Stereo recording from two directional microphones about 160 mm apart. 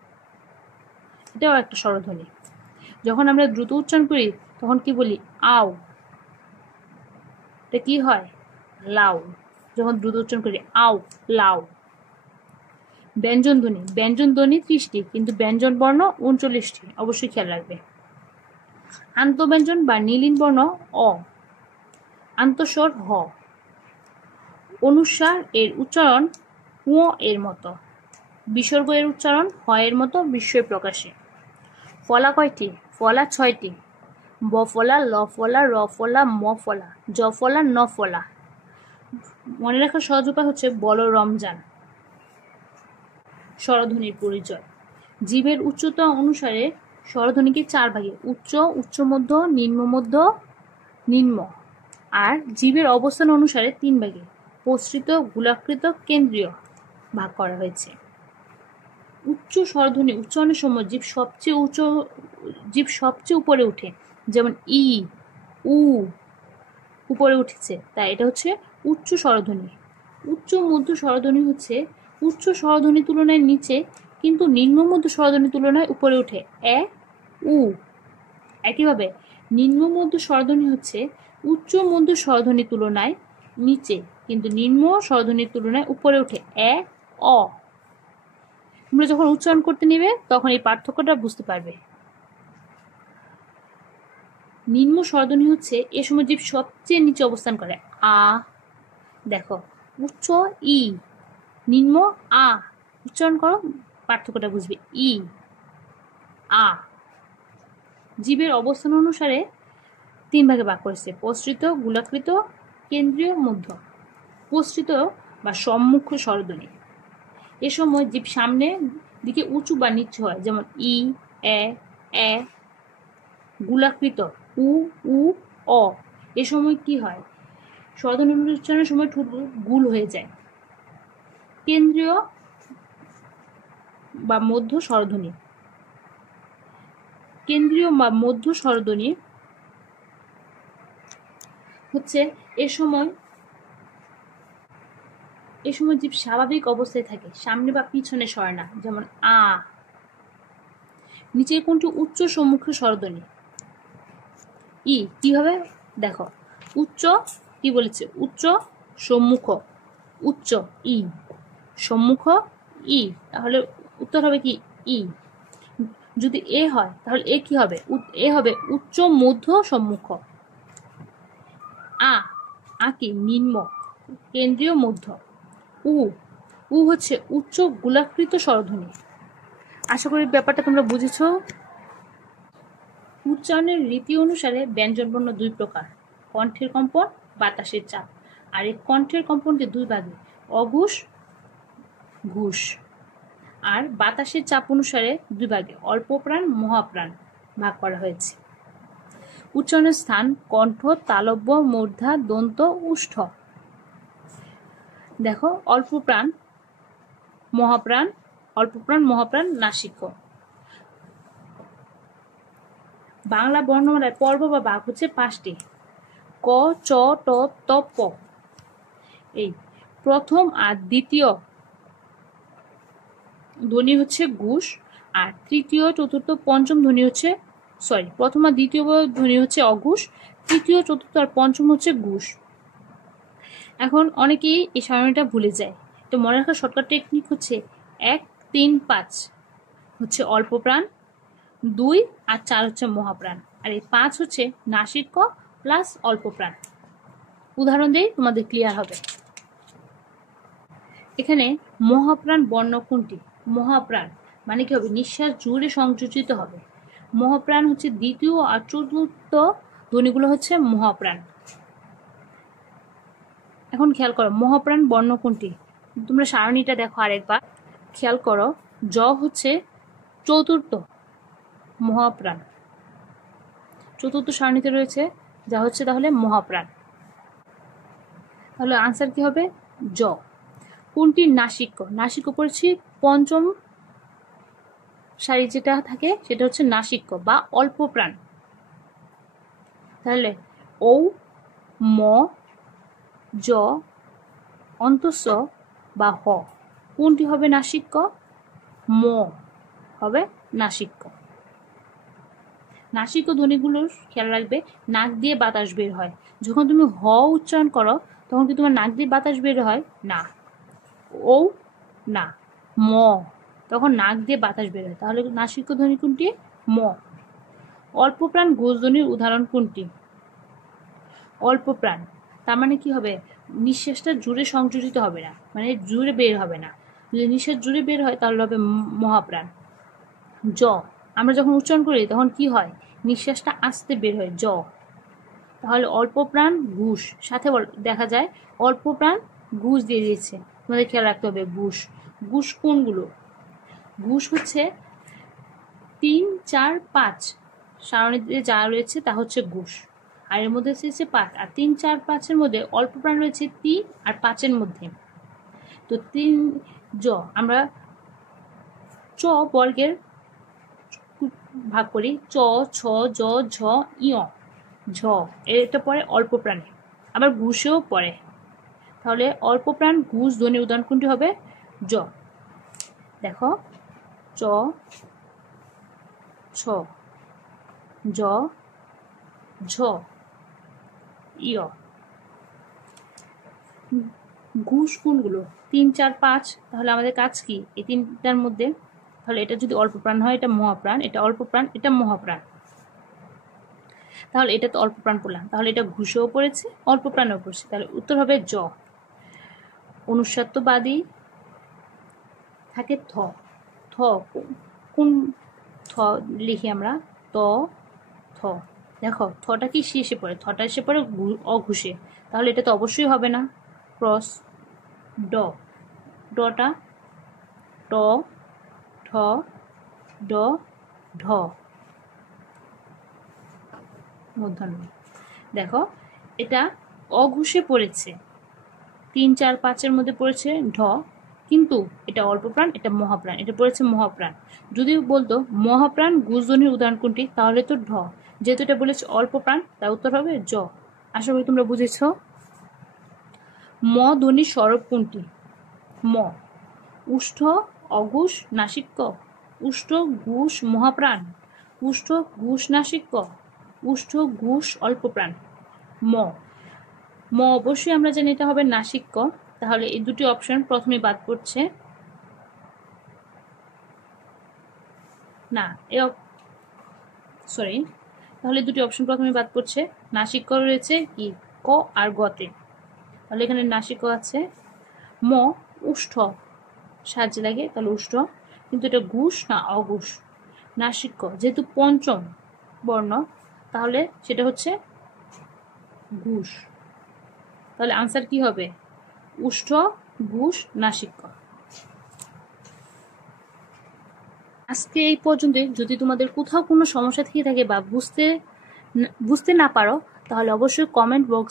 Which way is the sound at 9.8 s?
35° right (ahead or behind).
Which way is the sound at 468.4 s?
30° right (ahead or behind).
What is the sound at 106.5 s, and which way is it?
A woman's voice, 30° right (ahead or behind).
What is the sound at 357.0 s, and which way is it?
A woman's voice, 40° right (ahead or behind).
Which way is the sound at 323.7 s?
45° right (ahead or behind).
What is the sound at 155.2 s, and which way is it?
Speech, 30° right (ahead or behind).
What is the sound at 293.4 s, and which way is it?
A woman's voice, 35° right (ahead or behind).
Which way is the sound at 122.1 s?
35° right (ahead or behind).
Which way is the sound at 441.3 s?
15° right (ahead or behind).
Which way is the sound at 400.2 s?
30° right (ahead or behind).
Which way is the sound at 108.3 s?
50° right (ahead or behind).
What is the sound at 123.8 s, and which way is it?
Speech, 40° right (ahead or behind).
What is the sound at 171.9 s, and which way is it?
Crow, 30° right (ahead or behind).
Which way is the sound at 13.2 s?
25° right (ahead or behind).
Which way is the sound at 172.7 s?
30° right (ahead or behind).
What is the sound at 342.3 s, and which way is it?
Speech, 45° right (ahead or behind).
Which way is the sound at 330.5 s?
35° right (ahead or behind).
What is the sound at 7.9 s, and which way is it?
A woman's voice, 30° right (ahead or behind).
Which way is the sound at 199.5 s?
30° right (ahead or behind).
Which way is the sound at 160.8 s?
25° right (ahead or behind).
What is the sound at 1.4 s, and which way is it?
A woman's voice, 30° right (ahead or behind).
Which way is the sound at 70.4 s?
50° right (ahead or behind).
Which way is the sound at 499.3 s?
15° right (ahead or behind).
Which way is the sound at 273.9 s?
40° right (ahead or behind).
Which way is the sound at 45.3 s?
30° right (ahead or behind).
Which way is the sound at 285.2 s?
20° right (ahead or behind).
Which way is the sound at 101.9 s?
40° right (ahead or behind).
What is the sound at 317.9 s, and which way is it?
A man's voice, 30° right (ahead or behind).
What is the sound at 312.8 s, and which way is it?
A woman's voice, 35° right (ahead or behind).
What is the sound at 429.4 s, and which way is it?
Speech, 40° right (ahead or behind).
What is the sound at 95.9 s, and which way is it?
A woman's voice, 40° right (ahead or behind).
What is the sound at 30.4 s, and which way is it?
A woman's voice, 15° right (ahead or behind).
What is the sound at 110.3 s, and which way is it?
A woman's voice, 30° right (ahead or behind).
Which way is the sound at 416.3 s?
45° right (ahead or behind).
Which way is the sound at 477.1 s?
25° right (ahead or behind).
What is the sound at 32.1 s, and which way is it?
A woman's voice, 20° right (ahead or behind).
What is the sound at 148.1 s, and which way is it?
Speech, 50° right (ahead or behind).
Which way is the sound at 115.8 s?
35° right (ahead or behind).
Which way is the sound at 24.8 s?
30° right (ahead or behind).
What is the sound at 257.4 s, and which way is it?
Speech, 45° right (ahead or behind).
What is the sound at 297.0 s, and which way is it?
A woman's voice, 35° right (ahead or behind).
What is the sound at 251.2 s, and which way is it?
Speech, 25° right (ahead or behind).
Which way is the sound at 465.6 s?
30° right (ahead or behind).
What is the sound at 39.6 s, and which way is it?
A woman's voice, 35° right (ahead or behind).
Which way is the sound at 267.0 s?
Centre (ahead or behind).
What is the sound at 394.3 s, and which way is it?
Speech, 35° right (ahead or behind).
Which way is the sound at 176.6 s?
40° right (ahead or behind).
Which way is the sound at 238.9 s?
35° right (ahead or behind).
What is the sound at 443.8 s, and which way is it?
Speech, 25° right (ahead or behind).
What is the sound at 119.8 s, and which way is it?
A woman's voice, 45° right (ahead or behind).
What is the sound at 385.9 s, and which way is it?
Speech, 40° right (ahead or behind).